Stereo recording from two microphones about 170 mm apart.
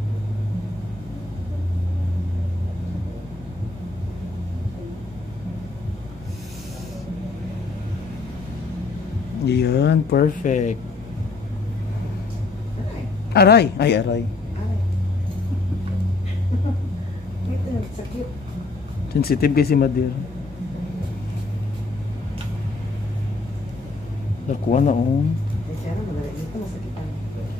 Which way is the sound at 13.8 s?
85° left.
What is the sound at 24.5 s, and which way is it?
Speech, 50° left (ahead or behind).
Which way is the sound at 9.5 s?
75° left (ahead or behind).